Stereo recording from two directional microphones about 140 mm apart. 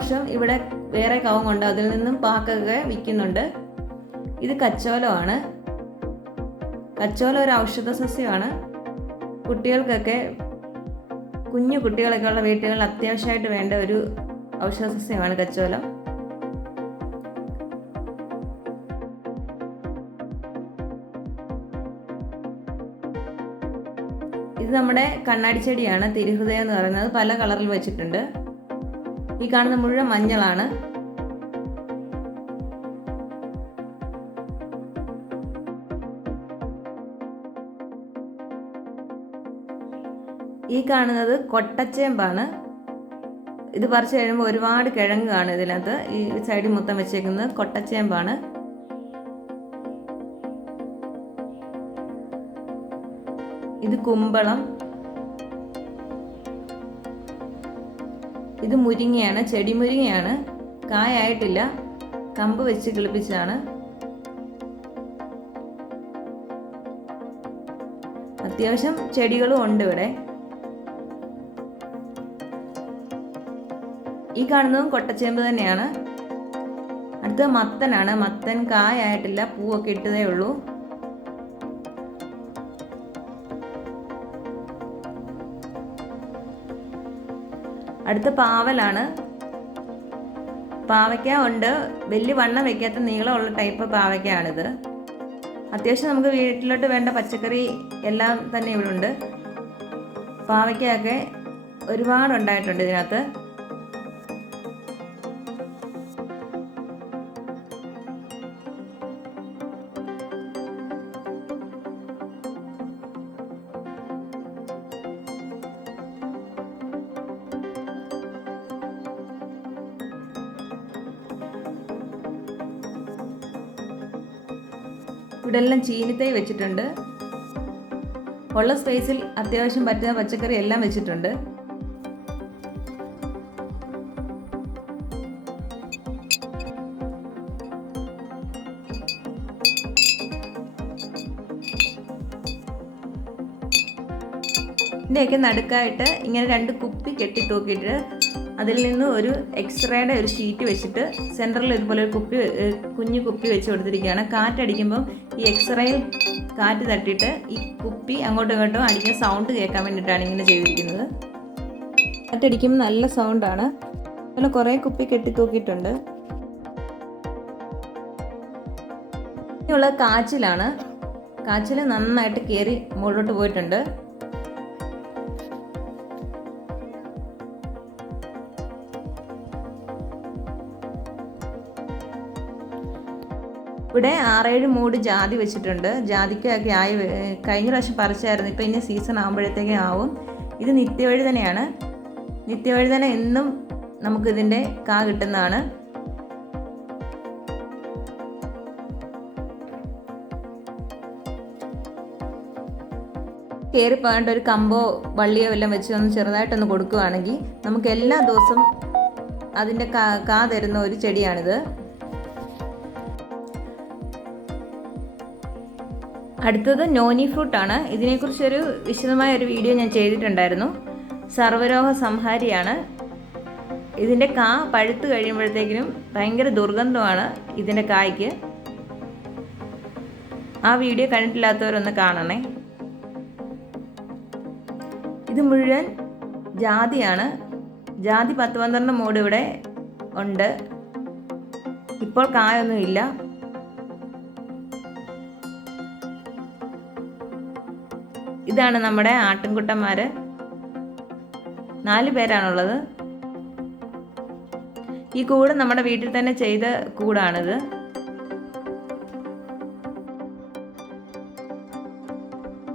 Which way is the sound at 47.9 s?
20° right (ahead or behind).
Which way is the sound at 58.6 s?
25° right (ahead or behind).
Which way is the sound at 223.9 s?
10° right (ahead or behind).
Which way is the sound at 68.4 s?
25° right (ahead or behind).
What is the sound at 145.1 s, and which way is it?
A woman's voice, 20° right (ahead or behind).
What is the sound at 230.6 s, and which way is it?
A woman's voice, 10° right (ahead or behind).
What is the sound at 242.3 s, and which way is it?
A woman's voice, 15° right (ahead or behind).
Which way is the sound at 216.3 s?
10° right (ahead or behind).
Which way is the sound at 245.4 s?
Centre (ahead or behind).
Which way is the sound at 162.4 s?
35° right (ahead or behind).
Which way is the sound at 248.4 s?
5° right (ahead or behind).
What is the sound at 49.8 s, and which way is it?
Music, centre (ahead or behind).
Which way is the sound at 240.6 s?
Centre (ahead or behind).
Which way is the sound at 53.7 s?
20° right (ahead or behind).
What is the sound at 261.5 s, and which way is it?
Music, centre (ahead or behind).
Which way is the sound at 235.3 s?
20° right (ahead or behind).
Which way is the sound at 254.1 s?
Centre (ahead or behind).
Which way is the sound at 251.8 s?
10° right (ahead or behind).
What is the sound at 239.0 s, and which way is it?
A woman's voice, 15° right (ahead or behind).